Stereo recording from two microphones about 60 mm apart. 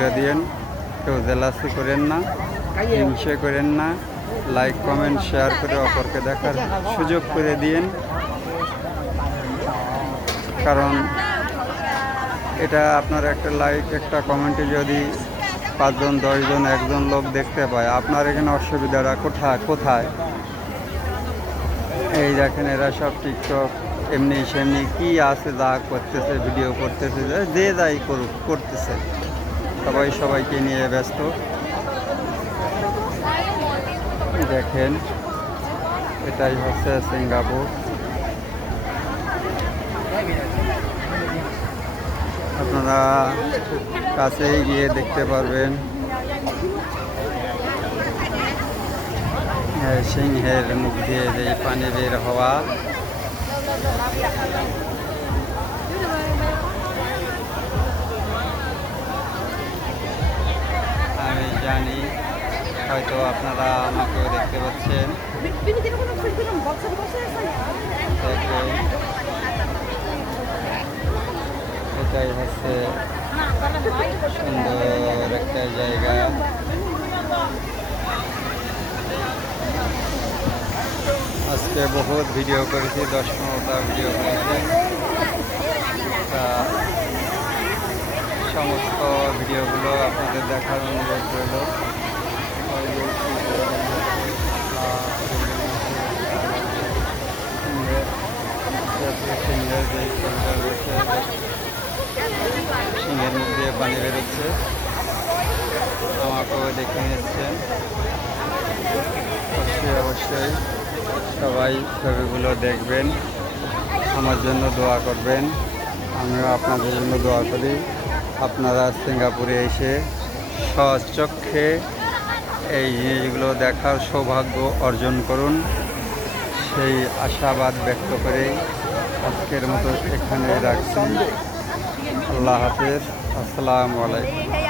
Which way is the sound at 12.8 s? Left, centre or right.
Centre.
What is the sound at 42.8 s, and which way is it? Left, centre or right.
Speech, centre.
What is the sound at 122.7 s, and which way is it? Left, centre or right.
Speech, centre.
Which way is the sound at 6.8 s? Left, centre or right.
Centre.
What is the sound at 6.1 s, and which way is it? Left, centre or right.
Speech, centre.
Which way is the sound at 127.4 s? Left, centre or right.
Centre.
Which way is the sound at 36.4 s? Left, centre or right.
Centre.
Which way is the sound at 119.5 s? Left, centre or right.
Right.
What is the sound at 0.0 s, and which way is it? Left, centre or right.
Speech, centre.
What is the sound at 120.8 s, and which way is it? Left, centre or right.
Speech, centre.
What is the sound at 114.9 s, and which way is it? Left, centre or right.
Speech, right.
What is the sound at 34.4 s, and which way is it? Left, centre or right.
Speech, centre.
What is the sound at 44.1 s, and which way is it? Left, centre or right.
Speech, right.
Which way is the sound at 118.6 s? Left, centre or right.
Right.